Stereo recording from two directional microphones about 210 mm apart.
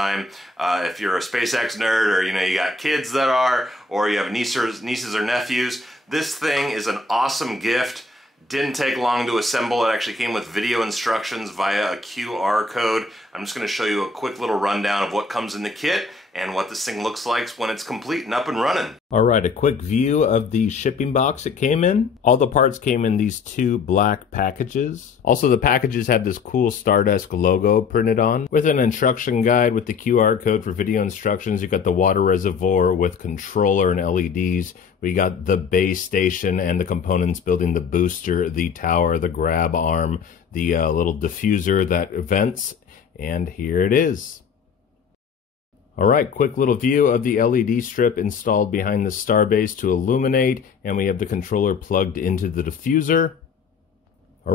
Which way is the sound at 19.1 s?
35° left (ahead or behind).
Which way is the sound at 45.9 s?
40° left (ahead or behind).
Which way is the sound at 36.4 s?
40° left (ahead or behind).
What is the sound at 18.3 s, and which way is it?
Speech, centre (ahead or behind).